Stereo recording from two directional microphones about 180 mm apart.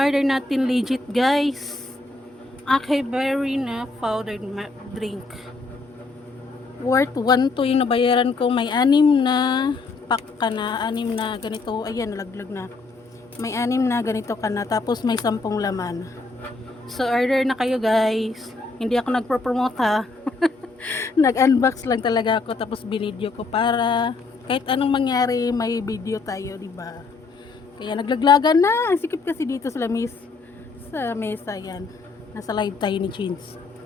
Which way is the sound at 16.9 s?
Centre (ahead or behind).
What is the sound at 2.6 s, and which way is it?
A woman's voice, centre (ahead or behind).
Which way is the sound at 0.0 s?
Centre (ahead or behind).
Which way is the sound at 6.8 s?
15° left (ahead or behind).